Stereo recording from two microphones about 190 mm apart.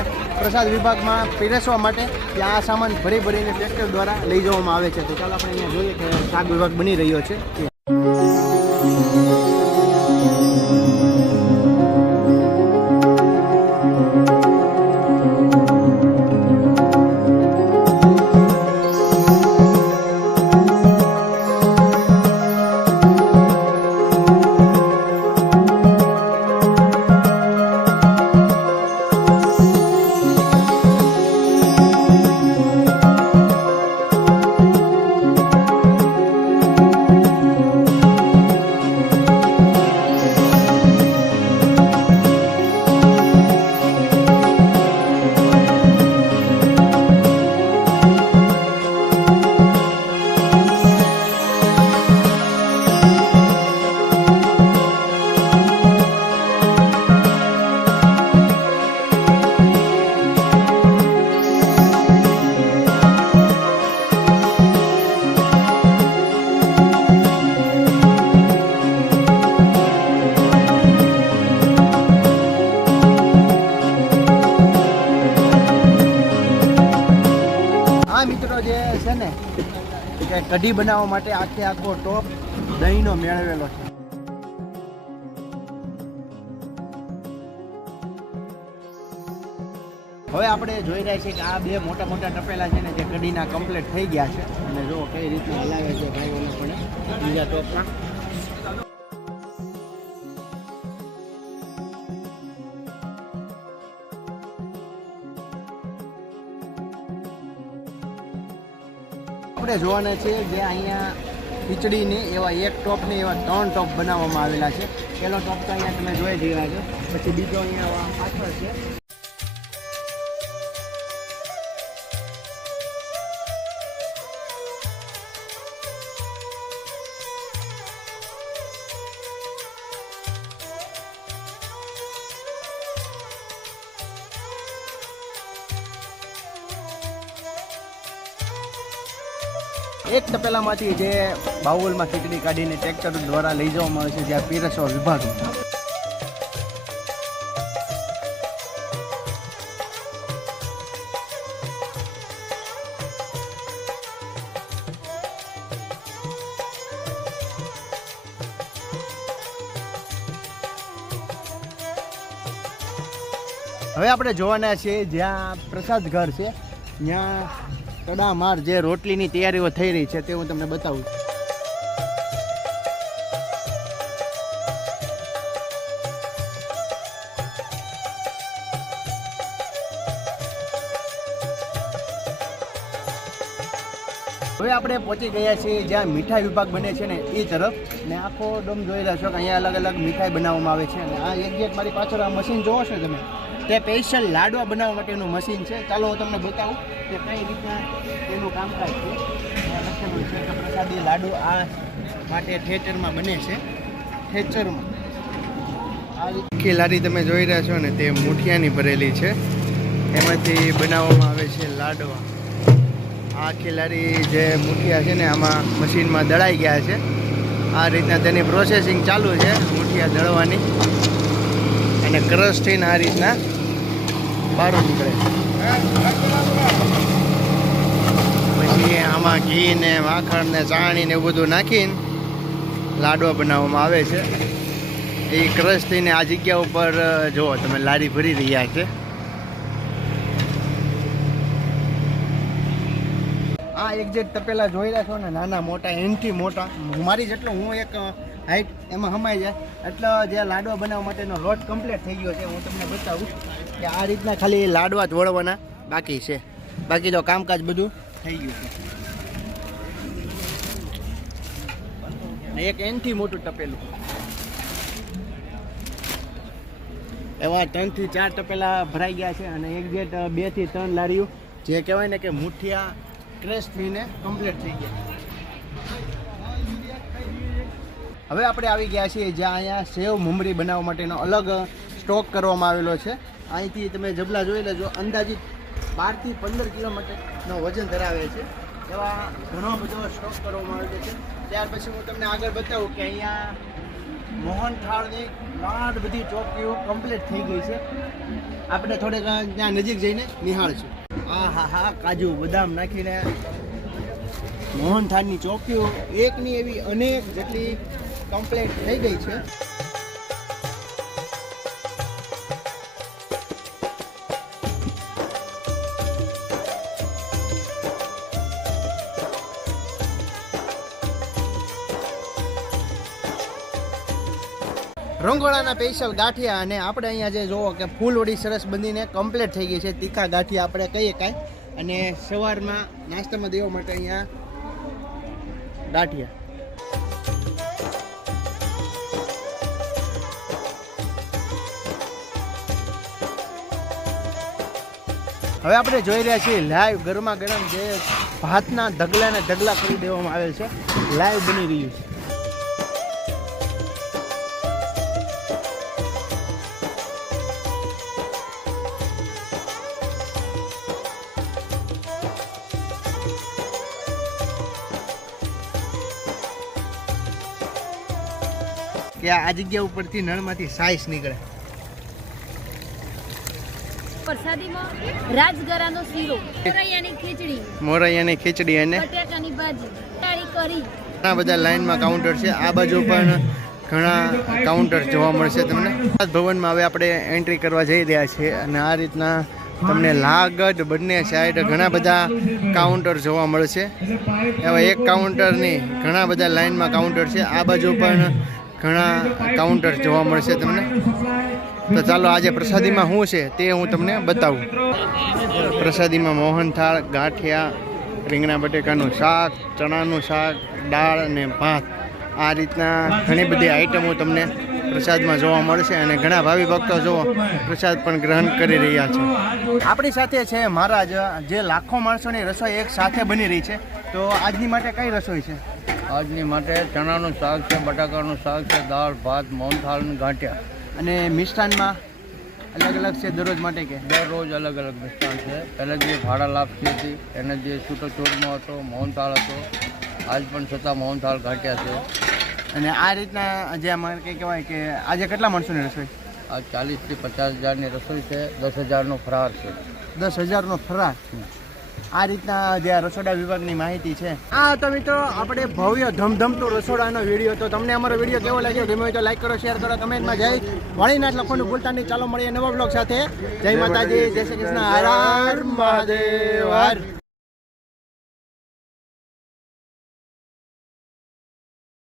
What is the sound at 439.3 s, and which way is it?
Stir, 65° left (ahead or behind).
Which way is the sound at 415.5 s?
30° right (ahead or behind).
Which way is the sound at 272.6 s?
35° right (ahead or behind).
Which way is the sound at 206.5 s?
5° left (ahead or behind).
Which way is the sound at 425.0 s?
10° left (ahead or behind).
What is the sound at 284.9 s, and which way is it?
Speech, 10° right (ahead or behind).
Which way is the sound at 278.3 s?
25° left (ahead or behind).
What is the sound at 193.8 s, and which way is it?
Speech, 50° left (ahead or behind).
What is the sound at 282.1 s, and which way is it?
Speech, 20° left (ahead or behind).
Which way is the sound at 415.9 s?
10° right (ahead or behind).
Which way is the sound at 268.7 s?
5° left (ahead or behind).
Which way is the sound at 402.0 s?
5° right (ahead or behind).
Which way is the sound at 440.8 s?
15° right (ahead or behind).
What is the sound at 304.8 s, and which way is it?
Speech, 30° right (ahead or behind).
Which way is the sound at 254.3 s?
30° left (ahead or behind).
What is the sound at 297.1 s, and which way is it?
Speech, 15° left (ahead or behind).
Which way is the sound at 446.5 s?
15° right (ahead or behind).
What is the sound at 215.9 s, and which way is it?
Speech, centre (ahead or behind).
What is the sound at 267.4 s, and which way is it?
Speech, 50° left (ahead or behind).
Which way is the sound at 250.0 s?
15° left (ahead or behind).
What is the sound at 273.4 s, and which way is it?
Speech, 20° right (ahead or behind).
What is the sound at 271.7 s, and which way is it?
Speech, 60° right (ahead or behind).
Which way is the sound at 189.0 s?
10° left (ahead or behind).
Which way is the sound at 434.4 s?
10° right (ahead or behind).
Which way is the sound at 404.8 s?
50° left (ahead or behind).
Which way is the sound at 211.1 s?
30° left (ahead or behind).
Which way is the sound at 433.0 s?
25° left (ahead or behind).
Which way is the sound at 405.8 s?
Centre (ahead or behind).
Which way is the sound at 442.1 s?
65° left (ahead or behind).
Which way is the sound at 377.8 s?
Centre (ahead or behind).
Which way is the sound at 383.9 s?
5° right (ahead or behind).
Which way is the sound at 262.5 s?
35° left (ahead or behind).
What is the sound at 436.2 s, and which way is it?
Speech, 10° right (ahead or behind).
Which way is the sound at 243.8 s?
10° left (ahead or behind).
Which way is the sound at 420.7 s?
20° left (ahead or behind).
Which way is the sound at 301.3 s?
35° right (ahead or behind).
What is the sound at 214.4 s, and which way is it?
Speech, 15° left (ahead or behind).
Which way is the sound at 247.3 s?
75° left (ahead or behind).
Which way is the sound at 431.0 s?
25° left (ahead or behind).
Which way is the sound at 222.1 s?
Centre (ahead or behind).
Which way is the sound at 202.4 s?
65° left (ahead or behind).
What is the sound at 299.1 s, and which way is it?
A man's voice, 30° right (ahead or behind).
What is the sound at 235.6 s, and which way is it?
Speech, centre (ahead or behind).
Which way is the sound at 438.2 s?
70° left (ahead or behind).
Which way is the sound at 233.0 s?
Centre (ahead or behind).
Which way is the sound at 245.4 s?
20° left (ahead or behind).